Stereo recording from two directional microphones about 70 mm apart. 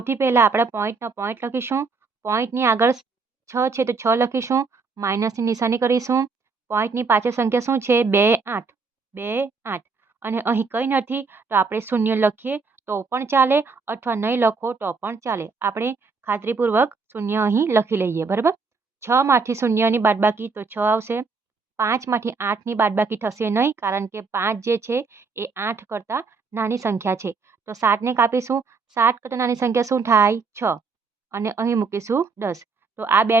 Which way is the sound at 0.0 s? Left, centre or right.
Right.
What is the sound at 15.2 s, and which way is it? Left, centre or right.
A woman's voice, right.